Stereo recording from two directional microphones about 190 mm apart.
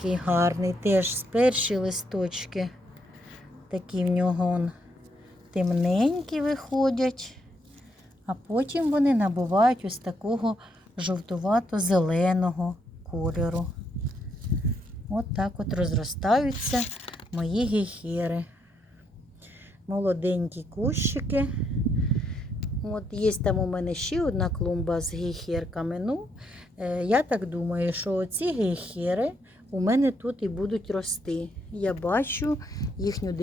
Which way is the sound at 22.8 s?
5° left (ahead or behind).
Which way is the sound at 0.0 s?
5° right (ahead or behind).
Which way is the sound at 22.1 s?
Centre (ahead or behind).